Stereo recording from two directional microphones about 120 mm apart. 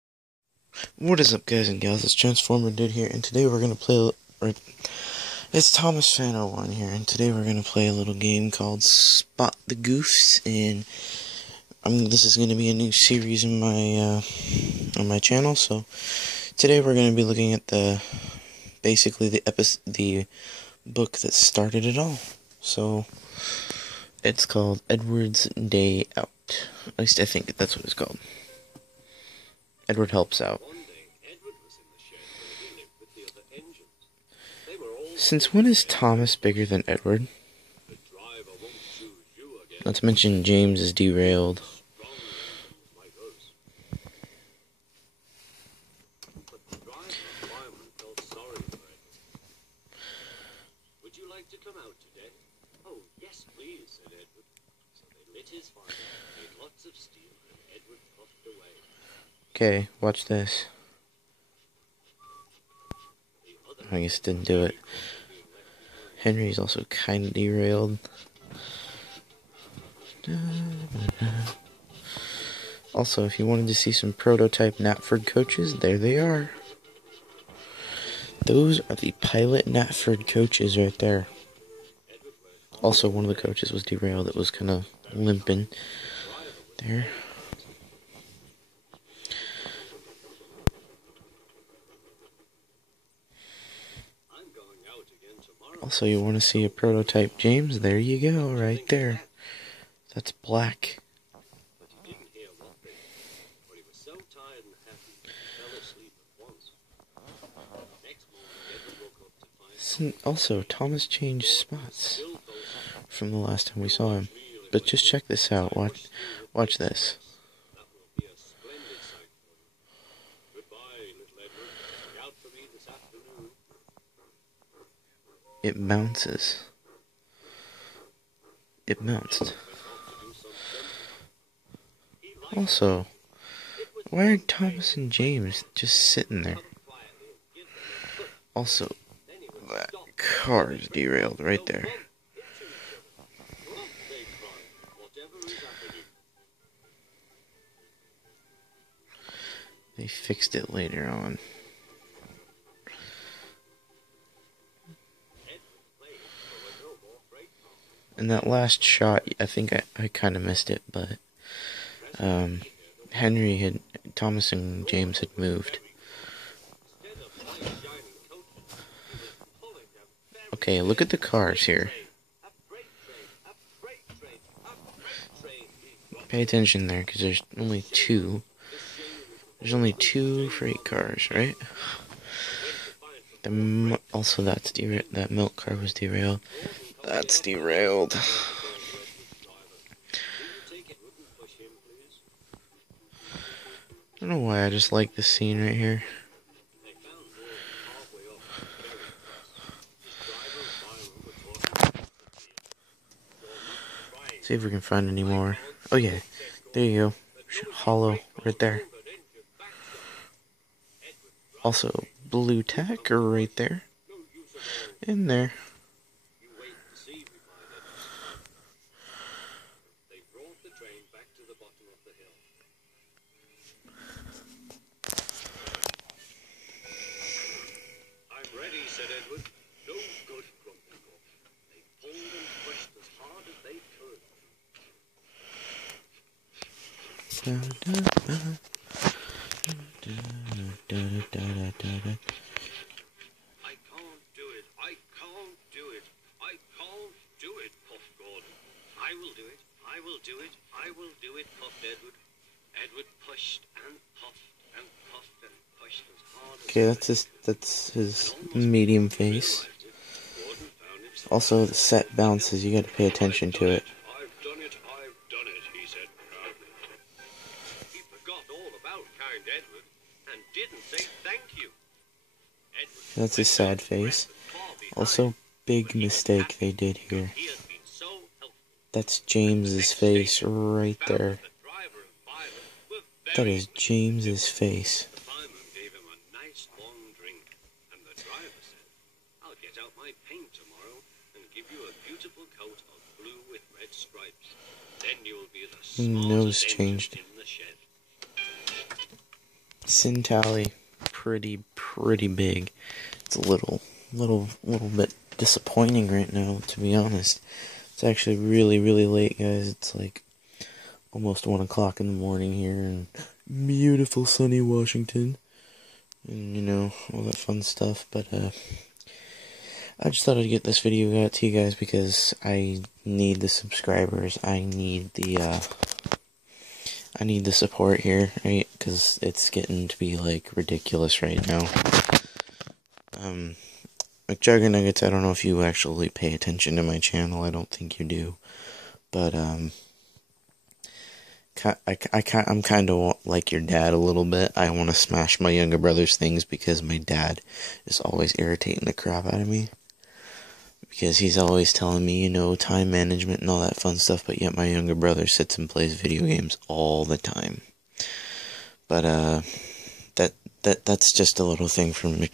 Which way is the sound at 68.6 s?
45° left (ahead or behind).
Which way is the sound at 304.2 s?
55° left (ahead or behind).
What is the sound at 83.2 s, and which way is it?
Speech, 40° left (ahead or behind).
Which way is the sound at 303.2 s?
25° left (ahead or behind).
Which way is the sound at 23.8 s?
20° left (ahead or behind).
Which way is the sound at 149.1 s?
30° left (ahead or behind).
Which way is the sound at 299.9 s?
50° left (ahead or behind).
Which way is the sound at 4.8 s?
15° left (ahead or behind).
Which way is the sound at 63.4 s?
35° left (ahead or behind).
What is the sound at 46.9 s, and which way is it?
Power windows, 35° left (ahead or behind).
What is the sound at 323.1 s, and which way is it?
Speech, 15° left (ahead or behind).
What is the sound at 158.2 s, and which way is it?
Speech, 35° left (ahead or behind).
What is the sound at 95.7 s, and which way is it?
Speech, 35° left (ahead or behind).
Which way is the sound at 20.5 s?
40° left (ahead or behind).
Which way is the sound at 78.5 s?
55° left (ahead or behind).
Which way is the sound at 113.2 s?
50° left (ahead or behind).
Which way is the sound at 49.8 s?
40° left (ahead or behind).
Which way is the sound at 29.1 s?
40° left (ahead or behind).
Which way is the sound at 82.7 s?
60° left (ahead or behind).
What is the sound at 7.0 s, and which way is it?
Speech, 30° left (ahead or behind).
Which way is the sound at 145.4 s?
30° left (ahead or behind).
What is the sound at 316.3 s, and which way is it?
Speech, 5° left (ahead or behind).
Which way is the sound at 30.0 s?
35° left (ahead or behind).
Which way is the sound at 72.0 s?
35° left (ahead or behind).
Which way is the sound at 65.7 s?
45° left (ahead or behind).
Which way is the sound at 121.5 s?
35° left (ahead or behind).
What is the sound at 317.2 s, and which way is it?
Speech, 25° left (ahead or behind).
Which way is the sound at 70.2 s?
45° left (ahead or behind).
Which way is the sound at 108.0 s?
35° left (ahead or behind).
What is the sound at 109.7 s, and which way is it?
Speech, 45° left (ahead or behind).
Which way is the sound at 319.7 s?
25° left (ahead or behind).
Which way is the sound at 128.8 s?
35° left (ahead or behind).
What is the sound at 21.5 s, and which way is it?
Speech, 35° left (ahead or behind).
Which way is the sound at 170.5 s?
35° left (ahead or behind).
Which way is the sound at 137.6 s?
25° left (ahead or behind).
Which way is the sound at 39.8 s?
45° left (ahead or behind).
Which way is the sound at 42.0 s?
40° left (ahead or behind).